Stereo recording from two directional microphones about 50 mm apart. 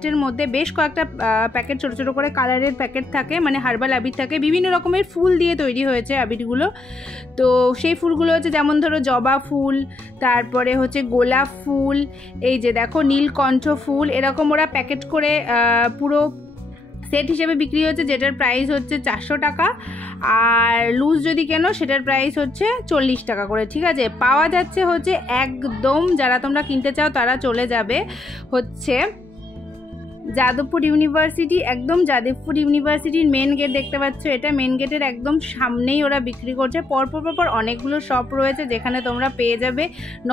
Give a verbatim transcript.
এর মধ্যে বেশ কয়েকটা প্যাকেট ছোট ছোট করে কালারের প্যাকেট থাকে, মানে হার্বাল আবির থাকে, বিভিন্ন রকমের ফুল দিয়ে তৈরি হয়েছে আবিরগুলো। তো সেই ফুলগুলো হচ্ছে যেমন ধরো জবা ফুল, তারপরে হচ্ছে গোলাপ ফুল, এই যে দেখো নীলকণ্ঠ ফুল, এরকম ওরা প্যাকেট করে পুরো সেট হিসেবে বিক্রি হচ্ছে, যেটার প্রাইস হচ্ছে চারশো টাকা। আর লুজ যদি কেনো সেটার প্রাইস হচ্ছে চল্লিশ টাকা করে, ঠিক আছে। পাওয়া যাচ্ছে হচ্ছে একদম, যারা তোমরা কিনতে চাও তারা চলে যাবে হচ্ছে যাদবপুর ইউনিভার্সিটি, একদম যাদবপুর ইউনিভার্সিটির মেন গেট দেখতে পাচ্ছ, এটা মেন গেটের একদম সামনেই ওরা বিক্রি করছে। পরপর পরপর অনেকগুলো শপ রয়েছে যেখানে তোমরা পেয়ে যাবে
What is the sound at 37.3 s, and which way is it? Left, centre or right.
A woman's voice, left.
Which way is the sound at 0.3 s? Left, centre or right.
Left.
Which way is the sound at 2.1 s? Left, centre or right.
Left.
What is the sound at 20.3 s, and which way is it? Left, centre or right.
A woman's voice, left.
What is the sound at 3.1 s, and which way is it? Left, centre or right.
Speech, left.